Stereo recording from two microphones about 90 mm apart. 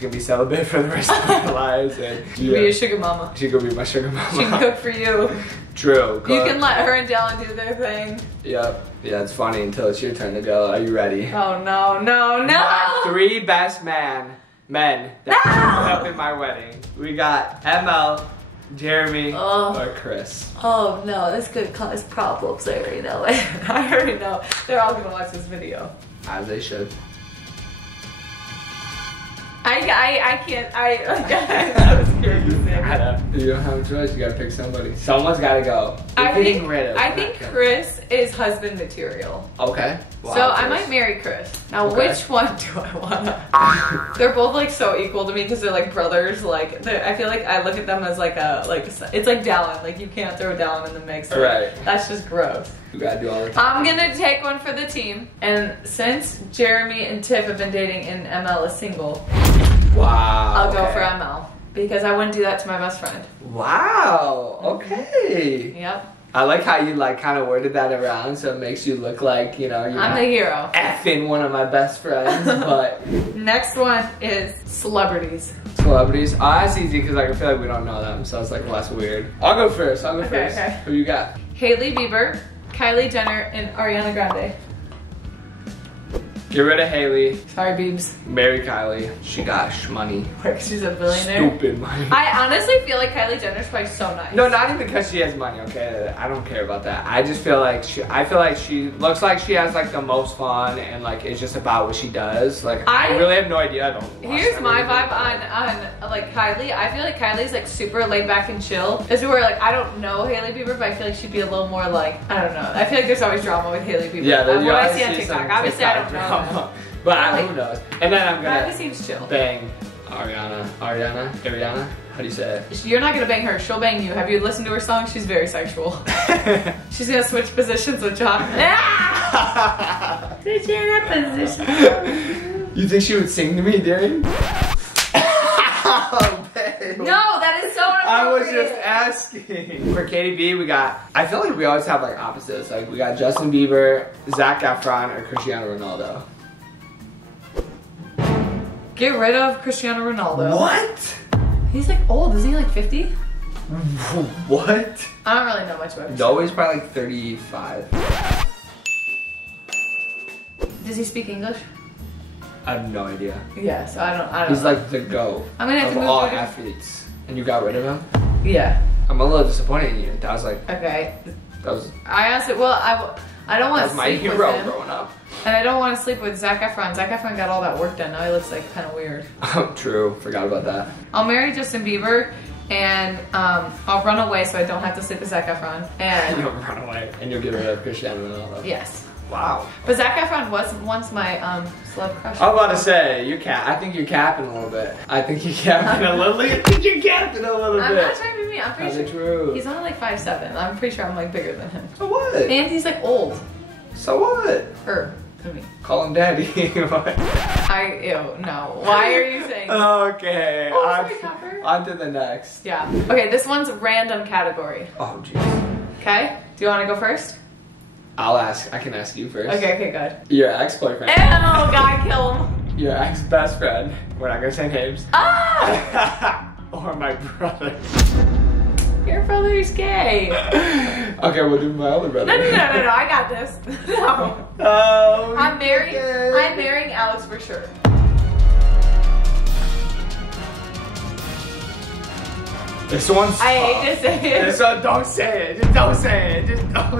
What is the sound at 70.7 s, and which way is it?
Speech, 15° right (ahead or behind).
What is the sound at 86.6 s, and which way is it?
Speech, 20° right (ahead or behind).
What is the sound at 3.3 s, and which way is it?
Speech, 15° right (ahead or behind).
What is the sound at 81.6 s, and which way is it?
Speech, 10° left (ahead or behind).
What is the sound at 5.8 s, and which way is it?
Speech, 15° right (ahead or behind).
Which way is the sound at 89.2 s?
15° right (ahead or behind).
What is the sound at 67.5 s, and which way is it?
Speech, 10° right (ahead or behind).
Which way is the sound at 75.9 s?
15° right (ahead or behind).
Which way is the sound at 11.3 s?
15° left (ahead or behind).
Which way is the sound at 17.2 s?
15° right (ahead or behind).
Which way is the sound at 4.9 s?
15° left (ahead or behind).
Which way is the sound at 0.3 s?
15° right (ahead or behind).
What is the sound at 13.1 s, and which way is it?
Speech, 15° right (ahead or behind).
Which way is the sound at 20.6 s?
15° left (ahead or behind).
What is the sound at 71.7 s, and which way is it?
Speech, 15° left (ahead or behind).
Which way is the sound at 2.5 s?
15° left (ahead or behind).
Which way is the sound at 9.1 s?
15° right (ahead or behind).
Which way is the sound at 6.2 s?
10° left (ahead or behind).